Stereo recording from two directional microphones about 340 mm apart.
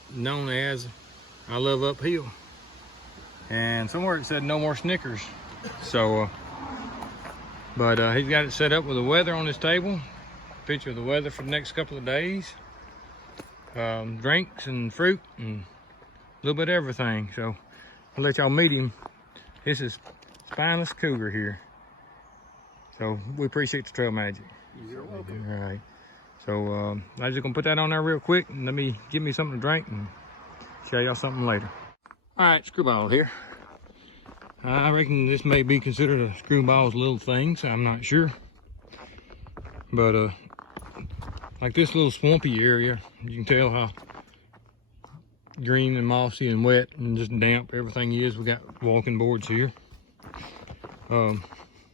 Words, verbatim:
known as I Love Uphill. And somewhere it said no more Snickers. So, uh, but uh, he's got it set up with the weather on his table. Picture of the weather for the next couple of days. Um, drinks and fruit and a little bit of everything. So I'll let y'all meet him. This is Spineless Cougar here. So we appreciate the Trail Magic. You're welcome. All right. So um, I'm just gonna put that on there real quick and let me give me something to drink and show y'all something later. All right, Screwball here. I reckon this may be considered a Screwball's little things. I'm not sure. But uh, like this little swampy area, you can tell how green and mossy and wet and just damp everything is. We got walking boards here. Um,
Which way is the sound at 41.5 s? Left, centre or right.
Centre.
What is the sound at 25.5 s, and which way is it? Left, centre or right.
Speech, centre.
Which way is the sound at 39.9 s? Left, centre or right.
Centre.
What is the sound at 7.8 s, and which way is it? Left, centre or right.
Speech, centre.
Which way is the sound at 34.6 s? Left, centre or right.
Centre.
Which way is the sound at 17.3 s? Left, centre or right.
Centre.